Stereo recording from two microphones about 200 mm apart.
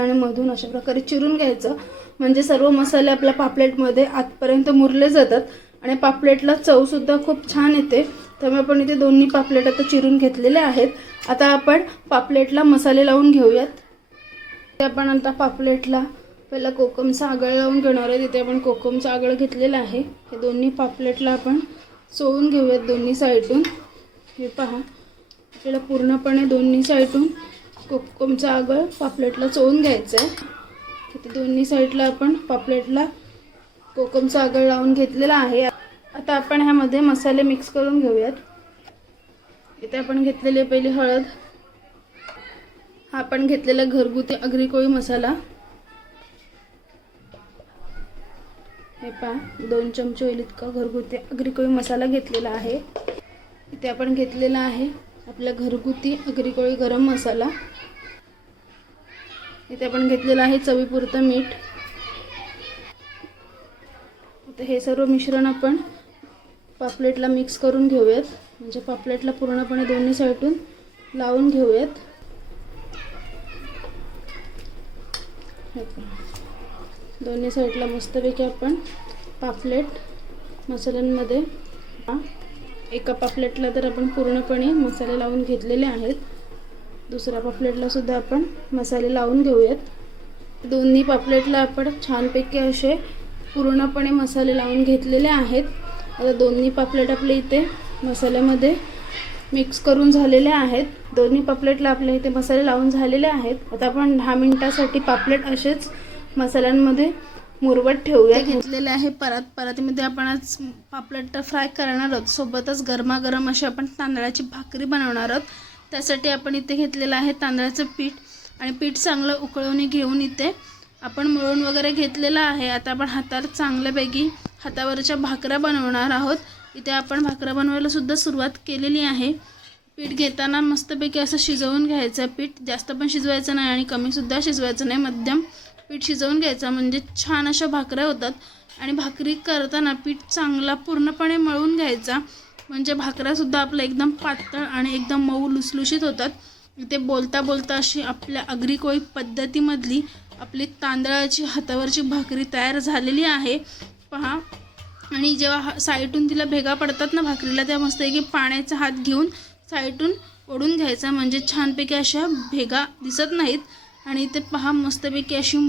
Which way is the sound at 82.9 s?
25° right (ahead or behind).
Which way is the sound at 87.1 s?
25° right (ahead or behind).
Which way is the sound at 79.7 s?
25° right (ahead or behind).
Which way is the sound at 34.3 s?
20° right (ahead or behind).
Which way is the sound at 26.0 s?
30° right (ahead or behind).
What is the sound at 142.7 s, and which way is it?
Speech, centre (ahead or behind).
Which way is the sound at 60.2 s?
20° right (ahead or behind).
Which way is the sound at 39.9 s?
5° right (ahead or behind).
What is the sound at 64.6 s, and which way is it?
Speech, 5° right (ahead or behind).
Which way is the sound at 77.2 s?
25° right (ahead or behind).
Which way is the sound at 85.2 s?
25° right (ahead or behind).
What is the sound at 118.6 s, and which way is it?
A woman's voice, 10° right (ahead or behind).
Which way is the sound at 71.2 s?
20° right (ahead or behind).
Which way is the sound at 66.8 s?
20° right (ahead or behind).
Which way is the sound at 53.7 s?
5° right (ahead or behind).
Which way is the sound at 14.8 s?
15° right (ahead or behind).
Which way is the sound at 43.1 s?
5° right (ahead or behind).